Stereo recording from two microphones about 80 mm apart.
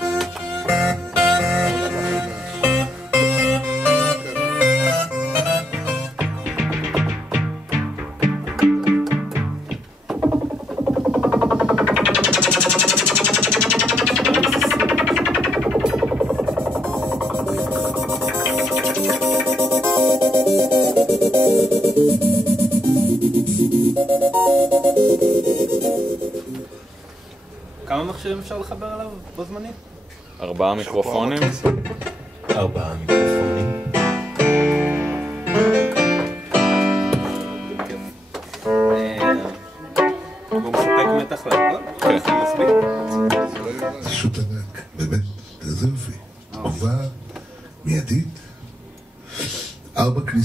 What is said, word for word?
כמה מכשירים אפשר לחבר אליו בו זמנית? ארבעה מיקרופונים. ארבעה מיקרופונים. הוא מספק מתח להכל? כן. זה מספיק? זה פשוט ענק, באמת, זה יופי. תגובה מיידית. ארבע כניסות.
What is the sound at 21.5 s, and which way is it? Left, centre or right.
Music, centre.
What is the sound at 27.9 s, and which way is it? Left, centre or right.
Speech, centre.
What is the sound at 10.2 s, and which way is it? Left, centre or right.
Music, centre.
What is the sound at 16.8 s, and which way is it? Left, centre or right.
Music, right.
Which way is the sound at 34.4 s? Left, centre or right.
Right.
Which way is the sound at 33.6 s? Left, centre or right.
Right.